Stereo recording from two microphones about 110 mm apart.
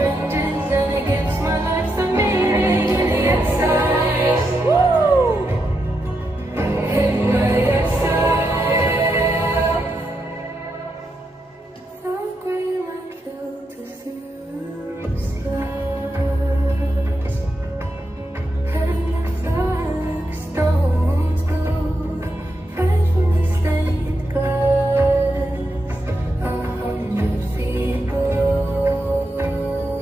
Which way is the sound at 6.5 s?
20° right (ahead or behind).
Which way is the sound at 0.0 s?
20° right (ahead or behind).